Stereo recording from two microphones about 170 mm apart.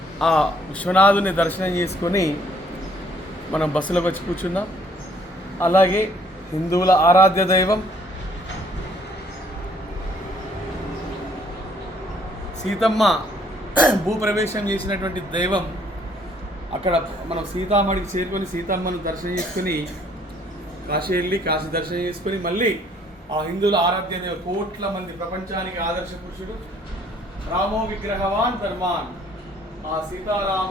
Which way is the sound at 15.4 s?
25° right (ahead or behind).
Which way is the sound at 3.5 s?
5° left (ahead or behind).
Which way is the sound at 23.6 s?
25° right (ahead or behind).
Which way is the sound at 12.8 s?
Centre (ahead or behind).